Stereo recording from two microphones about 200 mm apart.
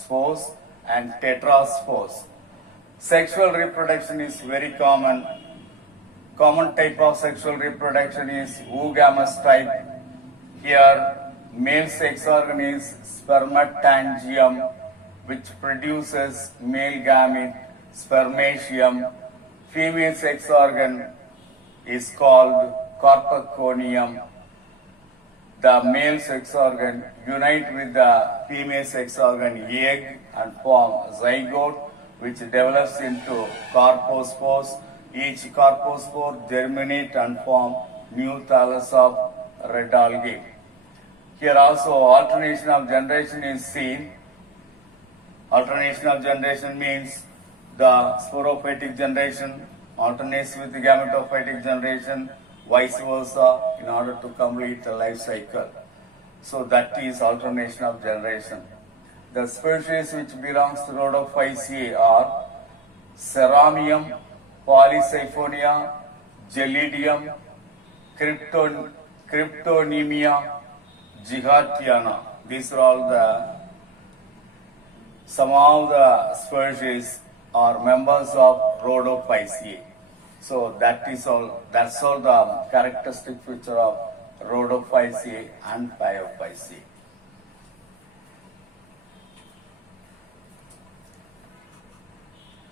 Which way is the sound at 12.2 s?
45° right (ahead or behind).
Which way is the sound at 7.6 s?
45° right (ahead or behind).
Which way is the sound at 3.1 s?
45° right (ahead or behind).